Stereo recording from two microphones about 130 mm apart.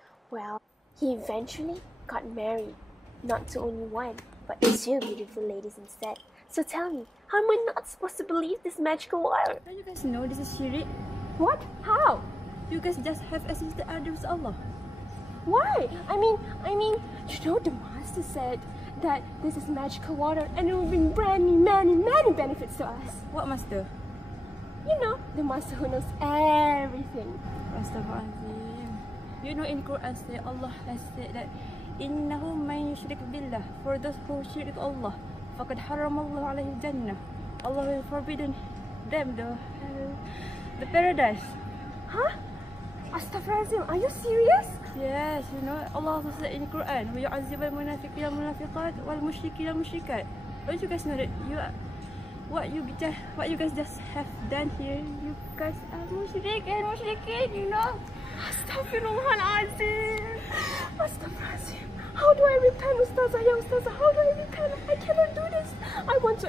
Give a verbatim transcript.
Well, he eventually got married, not to only one, but two beautiful ladies instead. So tell me, how am I not supposed to believe this magical water? Don't you guys know this is shirk? What? How? You guys just have assisted others Allah. Why? I mean, I mean, you know the master said that this is magical water and it will bring many, many, many benefits to us. What master? You know, the master who knows everything. Astaghfirullahaladzim. You know in Quran say Allah has said that Innahu man yushrik billah, for those who shirk Allah, faqad haramallahu alayhi jannah. Allah will forbidden them the hell, the paradise. Huh? Astaghfirullahaladzim, are you serious? Yes, you know Allah also said in Quran, وَيُعَذِّبَ الْمُنَافِقِينَ وَالْمُنَافِقَاتِ وَالْمُشْرِكِينَ وَالْمُشْرِكَاتِ. Don't you guys know that you are, what you just what you guys just have done here? You guys are mushrik and mushrikin, you know. Astaghfirullahaladzim. Astaghfirullahaladzim. How do I repent, Ustazah? Ya Ustazah, how do I repent? I cannot do this. I want to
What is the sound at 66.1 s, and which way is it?
Speech, centre (ahead or behind).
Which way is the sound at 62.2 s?
10° right (ahead or behind).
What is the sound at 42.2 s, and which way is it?
Speech, 20° right (ahead or behind).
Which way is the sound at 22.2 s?
Centre (ahead or behind).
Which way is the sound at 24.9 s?
5° right (ahead or behind).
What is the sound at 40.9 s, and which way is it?
Speech, centre (ahead or behind).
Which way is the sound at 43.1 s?
10° right (ahead or behind).